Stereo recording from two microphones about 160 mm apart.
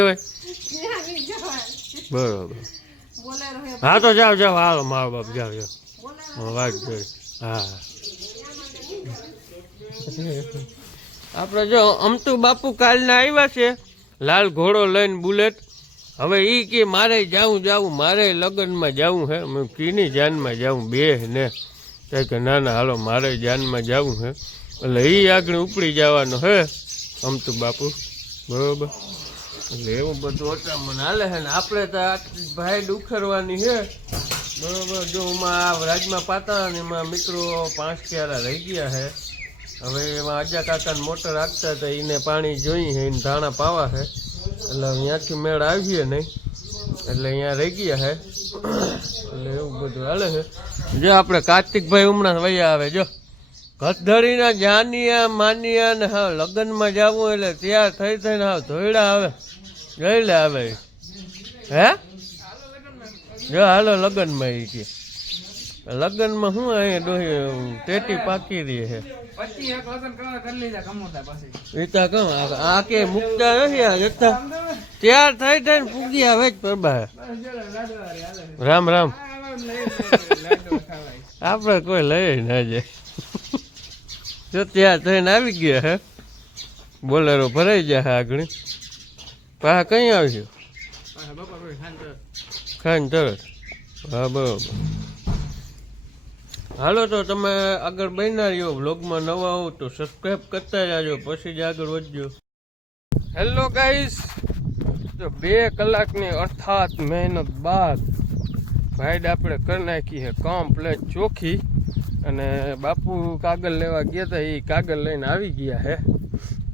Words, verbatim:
બરોબર. હા તો જાઓ જાઓ હાલો મારો બાપ જાઓ જાઓ વાત જોઈ. હા આપણે જો અમતુ બાપુ કાલના આવ્યા છે લાલ ઘોડો લઈને બુલેટ. હવે એ કે મારે જાવું જાવું મારે લગ્નમાં જવું હે. મેં કીની જાનમાં જાવું બે ને કે ના ના હાલો મારે જાનમાં જવું હે. એટલે એ આગળ ઉપડી જવાનો હે અમતુ બાપુ બરોબર. એટલે એવું બધું ઓછામાં હાલે છે ને આપણે તો ભાઈ ઉખેરવાની છે બરોબર. જો એમાં રાજમાં પાતા ને એમાં મિત્રો પાંચ ક્યારા રહી ગયા છે. હવે એમાં અજા કાકાને મોટર રાખતા હતા એને પાણી જોઈ છે એને ધાણા પાવા છે એટલે અહીંયાથી મેળ આવીએ નહીં એટલે અહીંયા રહી ગયા છે. એટલે એવું બધું હાલે છે. જો આપણે કાર્તિકભાઈ હમણાં વૈયા આવે જો કથધરીના જાનિયા માનિયા ને હા લગ્નમાં જવું એટલે તૈયાર થઈ થઈને હા ધોયડા આવે જઈ લે આવે હે જો હાલો લગ્નમાં એ કે લગ્નમાં શું અહીંયા ડોહી ટેટી પાકી રહી છે રીતા કમ આ કે મુકતા નથી જતા તૈયાર થઈ થઈને પૂગી આવે જ પ્રભા. રામ રામ આપણે કોઈ લઈ ના જાય. જો તૈયાર થઈને આવી ગયા હે બોલેરો ભરાઈ જાય આગળ પા કઈ આવજો ખાઈને તરત. હા બરોબર. હાલો તો તમે આગળ બન્યા રહ્યો વ્લોગમાં નવા હો તો સબસ્ક્રાઈબ કરતા જાજો પછી જ આગળ વધજો. હેલો ગાઈસ તો બે કલાકની અર્થાત મહેનત બાદ ભાઈડ આપણે કરી નાખી છે કમ્પ્લેટ ચોખ્ખી. અને બાપુ કાગળ લેવા ગયા હતા એ કાગળ લઈને આવી ગયા હે.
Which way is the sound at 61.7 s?
10° right (ahead or behind).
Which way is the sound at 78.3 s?
10° left (ahead or behind).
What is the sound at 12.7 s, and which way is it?
Speech, 15° left (ahead or behind).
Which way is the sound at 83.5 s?
30° left (ahead or behind).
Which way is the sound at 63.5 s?
10° right (ahead or behind).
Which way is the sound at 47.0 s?
5° right (ahead or behind).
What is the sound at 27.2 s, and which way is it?
Speech, 15° left (ahead or behind).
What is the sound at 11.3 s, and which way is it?
Speech, 35° left (ahead or behind).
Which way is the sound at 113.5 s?
10° right (ahead or behind).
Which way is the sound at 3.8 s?
15° left (ahead or behind).